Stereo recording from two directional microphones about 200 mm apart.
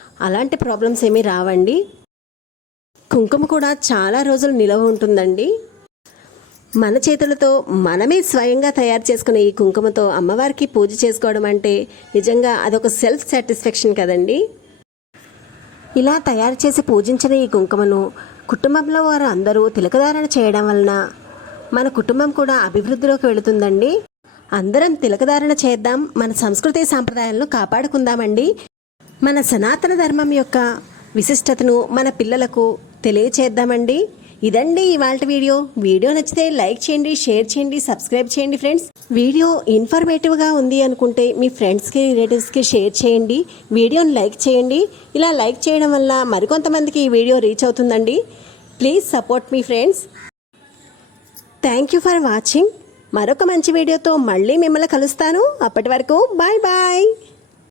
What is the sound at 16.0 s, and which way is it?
A woman's voice, 45° left (ahead or behind).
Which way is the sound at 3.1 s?
45° left (ahead or behind).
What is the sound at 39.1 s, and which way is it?
A woman's voice, 45° left (ahead or behind).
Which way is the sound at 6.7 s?
50° left (ahead or behind).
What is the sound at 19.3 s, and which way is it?
Speech, 40° left (ahead or behind).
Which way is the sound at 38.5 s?
35° left (ahead or behind).